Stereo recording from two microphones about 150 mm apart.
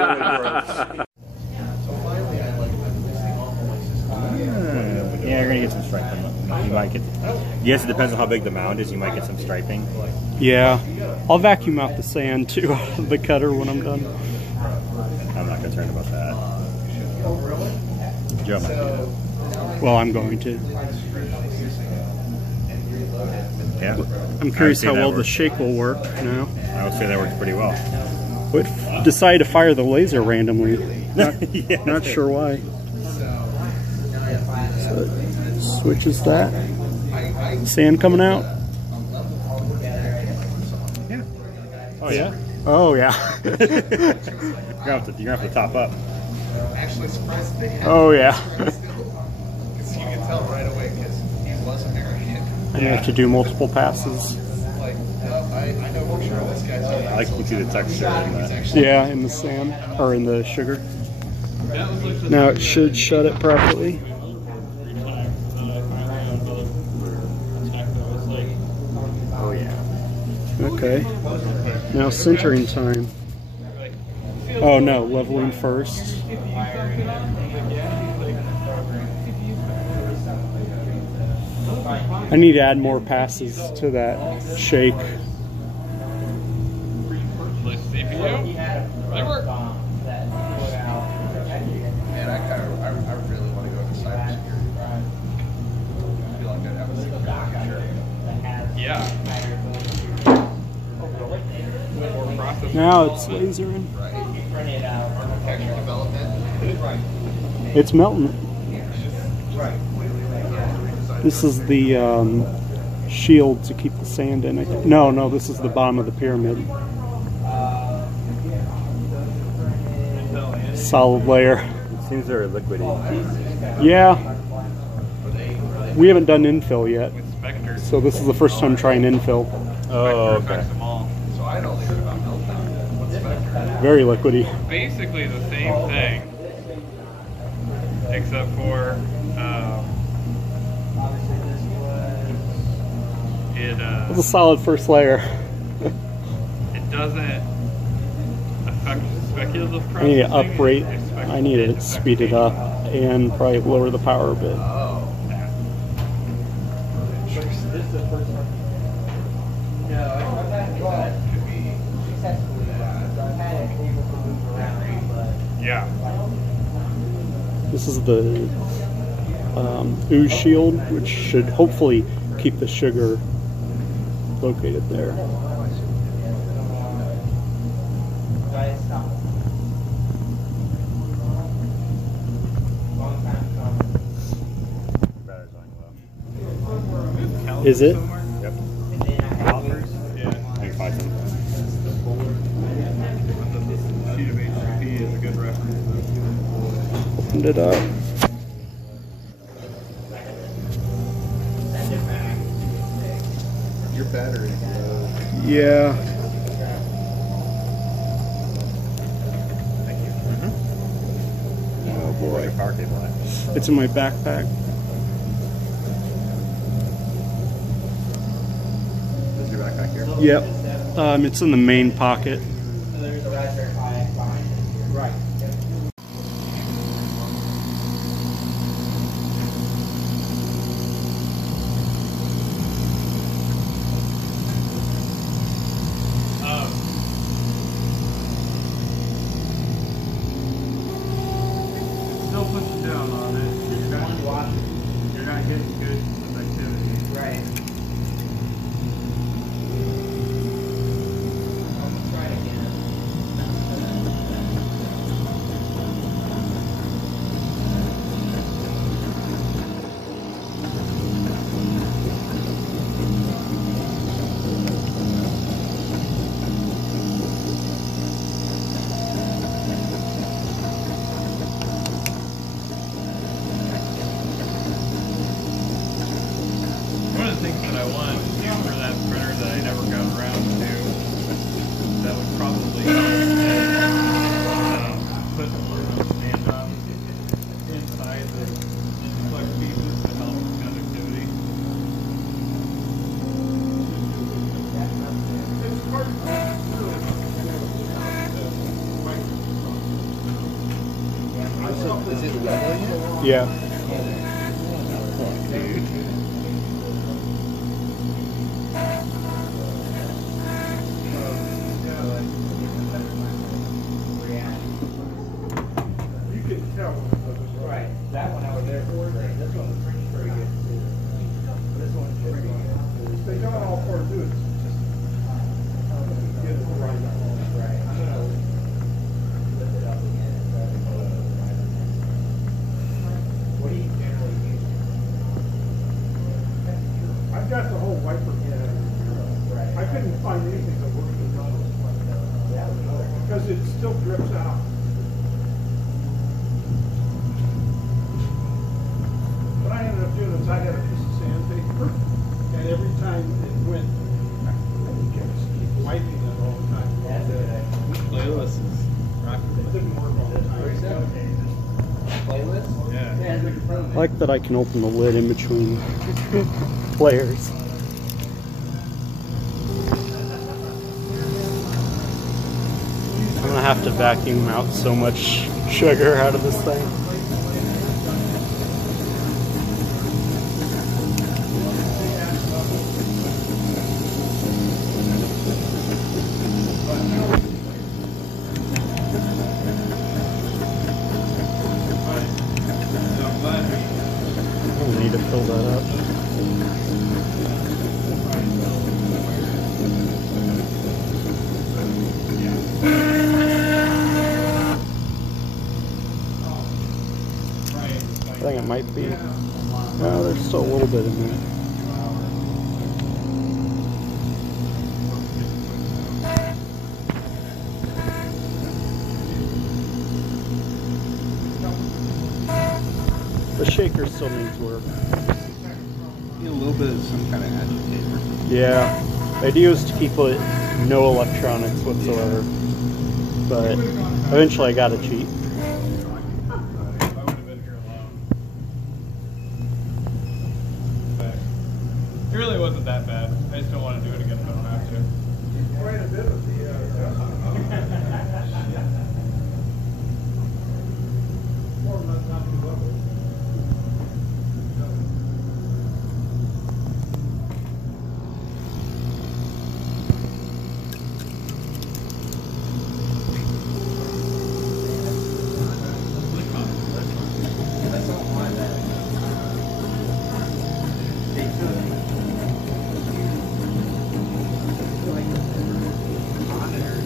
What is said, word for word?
Yeah, you're gonna get some striping. You might get. Yes, it depends on how big the mound is. You might get some striping. Yeah, I'll vacuum out the sand too out of the cutter when I'm done. I'm not concerned about that. Joe might do that. Well, I'm going to. Yeah. I'm curious how well the shake will work now. I would say that works pretty well. Would decide to fire the laser randomly. Not, yeah. Not sure why. So it switches that. Sand coming out. Yeah. Oh yeah. Oh yeah. You're gonna have to, you're gonna have to top up. Actually surprised they had. Oh yeah. Because you can tell right away because he was American. And you have to do multiple passes. Like, no, I, I know for sure this guy's. I like to see the texture in that. Yeah, in the sand or in the sugar. Now it should shut it properly. Oh yeah. Okay. Now centering time. Oh no, leveling first. I need to add more passes to that shake. Yeah. Now it's lasering. It's melting. This is the um, shield to keep the sand in. No, no, this is the bottom of the pyramid. Solid layer. It seems they're liquidy. Yeah. We haven't done infill yet. So this is the first time trying infill. Oh, okay. Very liquidy. Basically the same thing, except for um, it. Uh, it's a solid first layer. It doesn't affect speculative processing. I need to uprate. I need to speed it up and probably lower the power a bit. Yeah. This is the um, ooze shield, which should hopefully keep the sugar located there. Is it? Yep. Yeah. I can find some. Opened it up. Your battery. Yeah. Thank you. Mm-hmm. Oh boy. Your power cable. It's in my backpack. Is your backpack here? Yep. Um, it's in the main pocket. There's a Raspberry Pi behind it. Right. Pushing down on it. You're not, you're not getting good activity. Right. Yeah. You can tell. Right. That one I was there for. This one was pretty pretty good too. This one's pretty good. They don't all for do it. Just get it right. Right. I'm gonna lift it up again and try to go right. What do you generally use? I've got the whole wiper kit. Right. I couldn't find anything that worked with it because it still drips out. What I ended up doing is I had a piece of sandpaper, and every time it went, I would just keep wiping it all the time. That's it. Playlist is rocking. It didn't work all the time. Playlist? Yeah. I like that I can open the lid in between players. I'm gonna have to vacuum out so much sugar out of this thing. Need to fill that up. I think it might be. No, there's still a little bit in there. The shaker still needs work. Need a little bit of some kind of agitator. Yeah. The idea is to keep it no electronics whatsoever. But eventually I gotta cheat. It really wasn't that bad. I just don't want to do it again if I don't have to. Quite a bit of the uh, more or less not too lovely.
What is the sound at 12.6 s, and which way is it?
Speech, 50° right (ahead or behind).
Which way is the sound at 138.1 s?
5° left (ahead or behind).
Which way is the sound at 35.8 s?
25° left (ahead or behind).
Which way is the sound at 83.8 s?
15° left (ahead or behind).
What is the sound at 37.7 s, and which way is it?
Speech, 5° left (ahead or behind).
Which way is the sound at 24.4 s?
5° left (ahead or behind).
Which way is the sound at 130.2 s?
Centre (ahead or behind).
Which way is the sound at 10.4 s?
5° left (ahead or behind).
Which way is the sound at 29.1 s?
5° left (ahead or behind).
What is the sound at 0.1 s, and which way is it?
Speech, 5° left (ahead or behind).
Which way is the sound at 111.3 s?
Centre (ahead or behind).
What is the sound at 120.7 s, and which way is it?
Speech, centre (ahead or behind).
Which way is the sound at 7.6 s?
55° right (ahead or behind).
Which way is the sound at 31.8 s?
10° left (ahead or behind).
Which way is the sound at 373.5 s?
5° left (ahead or behind).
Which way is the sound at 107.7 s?
Centre (ahead or behind).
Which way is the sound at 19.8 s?
5° left (ahead or behind).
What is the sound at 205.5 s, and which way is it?
Speech, 10° left (ahead or behind).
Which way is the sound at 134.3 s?
Centre (ahead or behind).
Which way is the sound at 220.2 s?
20° right (ahead or behind).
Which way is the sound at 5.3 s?
50° right (ahead or behind).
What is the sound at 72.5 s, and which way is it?
Speech, 25° left (ahead or behind).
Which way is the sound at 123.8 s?
5° left (ahead or behind).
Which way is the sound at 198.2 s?
Centre (ahead or behind).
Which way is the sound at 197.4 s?
5° left (ahead or behind).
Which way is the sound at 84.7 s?
30° left (ahead or behind).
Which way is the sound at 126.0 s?
5° left (ahead or behind).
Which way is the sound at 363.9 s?
25° left (ahead or behind).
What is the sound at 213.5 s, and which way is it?
Speech, 15° left (ahead or behind).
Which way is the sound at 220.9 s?
Centre (ahead or behind).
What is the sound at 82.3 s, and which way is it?
Speech, 35° left (ahead or behind).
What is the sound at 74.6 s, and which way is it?
Speech, 40° left (ahead or behind).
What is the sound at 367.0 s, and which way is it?
Speech, 10° left (ahead or behind).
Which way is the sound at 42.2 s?
50° left (ahead or behind).